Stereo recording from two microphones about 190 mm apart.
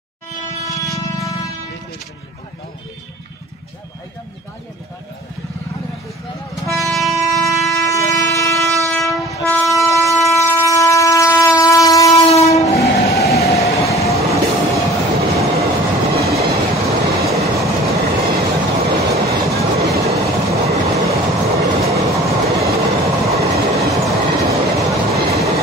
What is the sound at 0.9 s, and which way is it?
Music, 15° left (ahead or behind).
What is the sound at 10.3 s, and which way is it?
Train, 15° left (ahead or behind).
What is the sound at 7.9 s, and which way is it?
Train, 15° left (ahead or behind).